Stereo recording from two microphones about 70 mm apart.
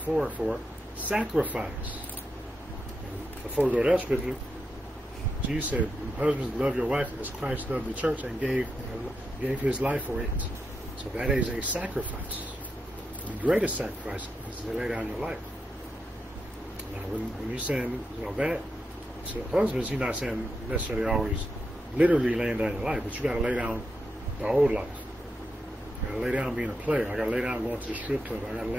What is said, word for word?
four for sacrifice. And before we go to that scripture, Jesus said, husbands, love your wife as Christ loved the church and gave gave his life for it. So that is a sacrifice. The greatest sacrifice is to lay down your life. Now, when, when you're saying, you know, that, so husbands, you're not saying necessarily always literally laying down your life, but you got to lay down the old life. I got to lay down being a player. I got to lay down going to the strip club. I got to lay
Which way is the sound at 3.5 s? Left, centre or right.
Centre.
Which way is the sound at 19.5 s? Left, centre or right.
Centre.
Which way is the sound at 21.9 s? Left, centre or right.
Centre.